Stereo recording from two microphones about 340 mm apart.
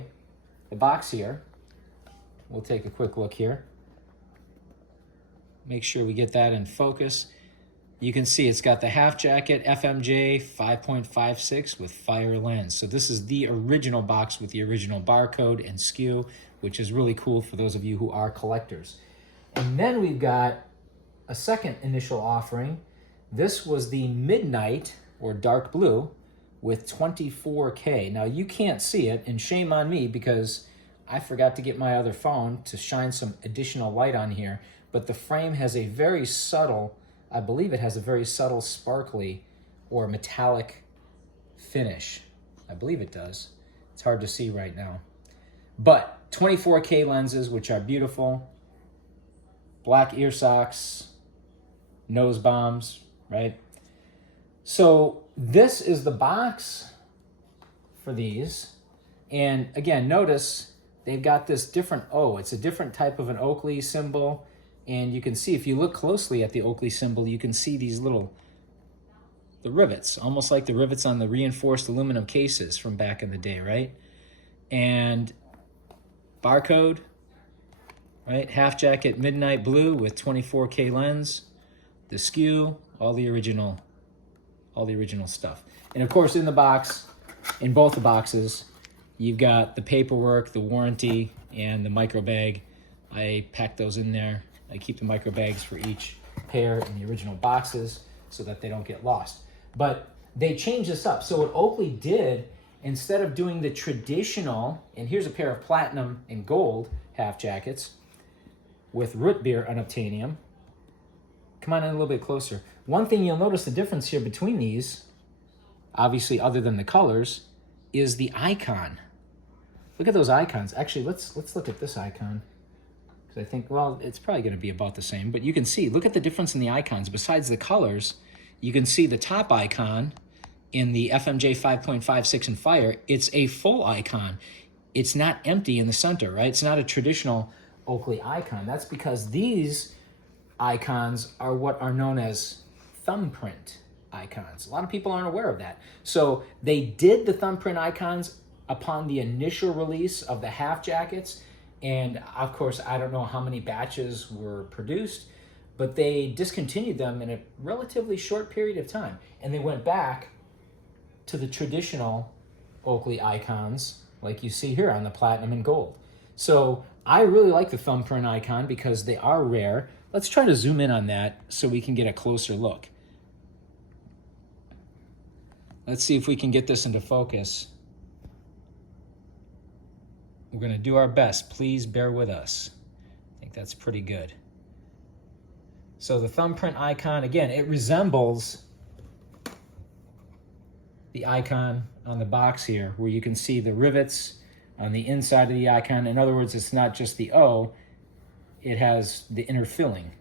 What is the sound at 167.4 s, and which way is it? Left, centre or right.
Speech, right.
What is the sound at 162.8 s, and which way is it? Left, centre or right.
Speech, right.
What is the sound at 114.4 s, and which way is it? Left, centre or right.
Speech, centre.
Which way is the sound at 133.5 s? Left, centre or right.
Right.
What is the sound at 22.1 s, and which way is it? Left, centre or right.
Speech, centre.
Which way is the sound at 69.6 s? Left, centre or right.
Right.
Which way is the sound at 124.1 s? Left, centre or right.
Centre.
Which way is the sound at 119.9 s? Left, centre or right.
Centre.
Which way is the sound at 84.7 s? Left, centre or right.
Right.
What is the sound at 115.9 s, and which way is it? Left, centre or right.
Speech, centre.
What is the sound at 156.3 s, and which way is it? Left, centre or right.
Speech, centre.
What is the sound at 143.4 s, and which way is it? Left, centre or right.
Speech, centre.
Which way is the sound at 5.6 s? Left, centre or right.
Right.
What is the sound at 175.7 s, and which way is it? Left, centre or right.
Speech, centre.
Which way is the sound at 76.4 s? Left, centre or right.
Right.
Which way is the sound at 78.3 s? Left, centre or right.
Right.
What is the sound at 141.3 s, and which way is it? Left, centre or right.
Speech, centre.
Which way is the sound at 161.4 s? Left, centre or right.
Centre.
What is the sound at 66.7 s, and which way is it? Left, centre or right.
Speech, right.